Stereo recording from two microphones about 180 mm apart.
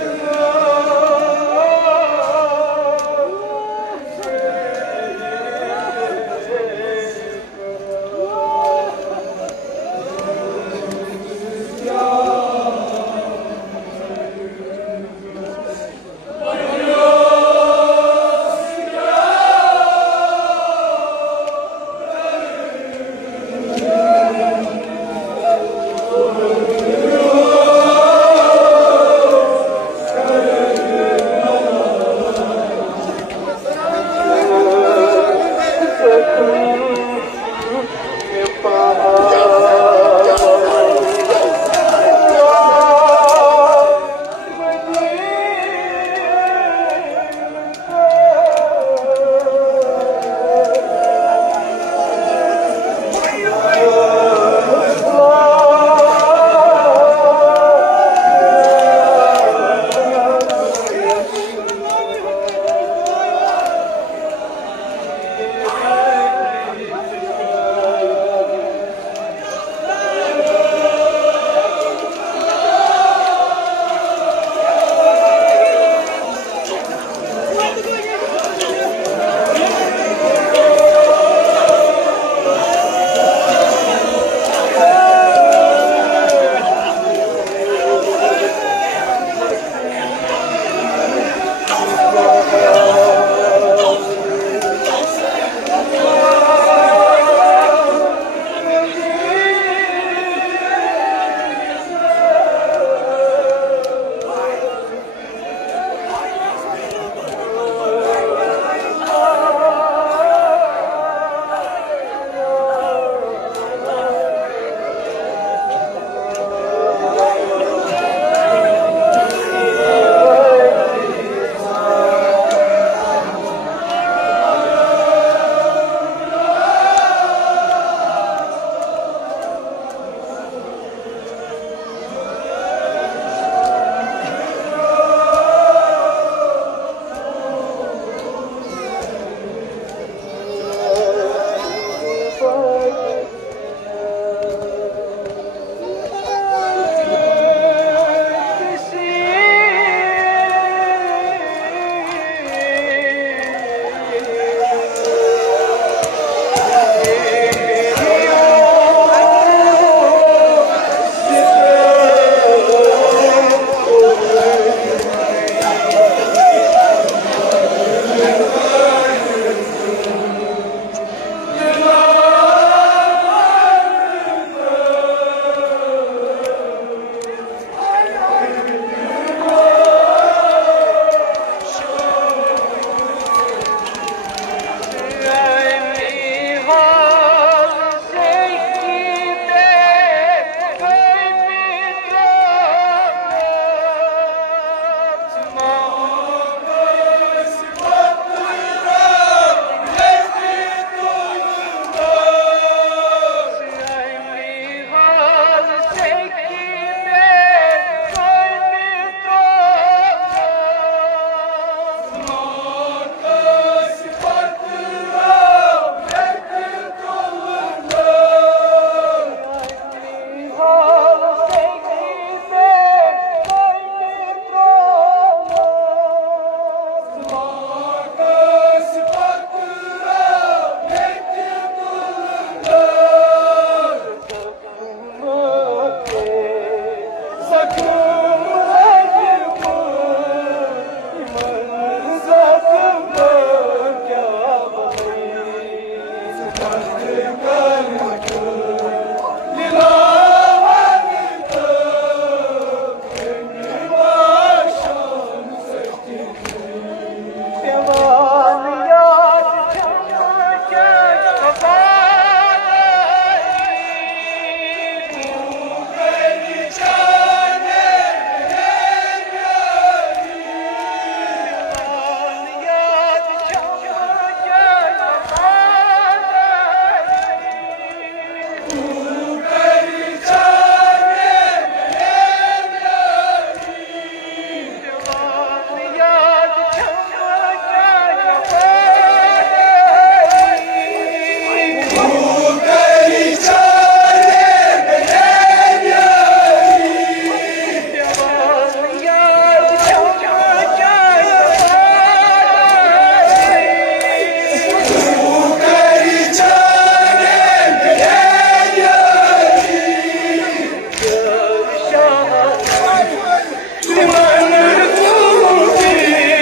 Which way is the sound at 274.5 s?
75° left (ahead or behind).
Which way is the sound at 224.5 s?
40° right (ahead or behind).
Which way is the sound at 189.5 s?
65° left (ahead or behind).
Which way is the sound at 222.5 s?
30° right (ahead or behind).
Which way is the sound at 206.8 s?
75° left (ahead or behind).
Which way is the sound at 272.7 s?
55° left (ahead or behind).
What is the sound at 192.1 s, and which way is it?
Music, 60° left (ahead or behind).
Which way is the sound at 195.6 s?
65° left (ahead or behind).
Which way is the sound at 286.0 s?
65° left (ahead or behind).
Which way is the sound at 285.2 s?
65° left (ahead or behind).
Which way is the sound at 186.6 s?
60° left (ahead or behind).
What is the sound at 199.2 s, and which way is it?
Crowd, 35° left (ahead or behind).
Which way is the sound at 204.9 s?
70° left (ahead or behind).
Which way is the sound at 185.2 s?
65° left (ahead or behind).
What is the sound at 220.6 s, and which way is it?
Music, 40° right (ahead or behind).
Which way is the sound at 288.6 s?
70° left (ahead or behind).